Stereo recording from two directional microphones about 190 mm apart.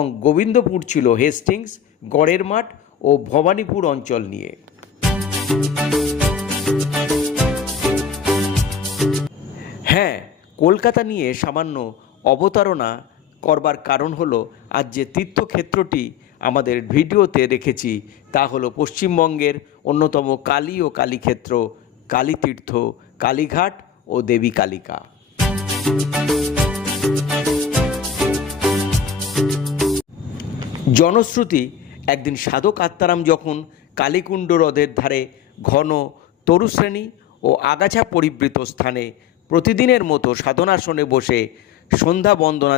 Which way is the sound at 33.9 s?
55° left (ahead or behind).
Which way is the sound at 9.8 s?
50° left (ahead or behind).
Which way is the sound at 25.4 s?
Centre (ahead or behind).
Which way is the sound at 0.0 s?
40° left (ahead or behind).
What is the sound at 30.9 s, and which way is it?
Speech, 45° left (ahead or behind).